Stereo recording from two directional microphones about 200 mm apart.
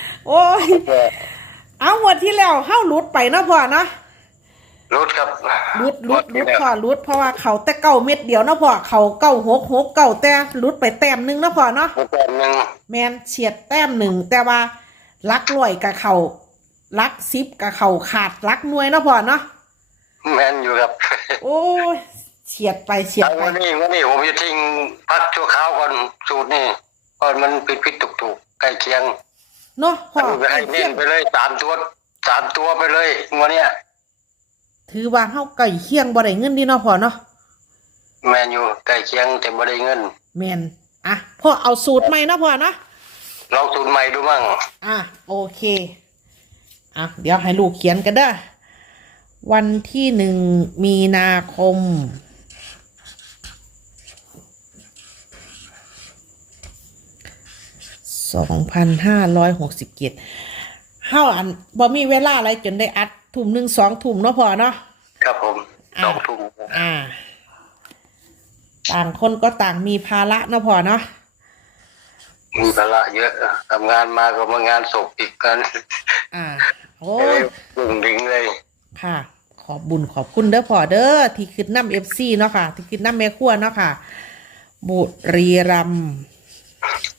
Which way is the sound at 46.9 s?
25° right (ahead or behind).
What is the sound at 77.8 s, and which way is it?
A man's voice, 60° left (ahead or behind).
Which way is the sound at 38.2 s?
60° left (ahead or behind).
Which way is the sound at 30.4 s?
65° left (ahead or behind).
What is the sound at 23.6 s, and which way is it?
A man's voice, 60° left (ahead or behind).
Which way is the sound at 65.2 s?
60° left (ahead or behind).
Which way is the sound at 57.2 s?
45° right (ahead or behind).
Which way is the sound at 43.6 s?
60° left (ahead or behind).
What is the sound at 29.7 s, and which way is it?
A man's voice, 15° right (ahead or behind).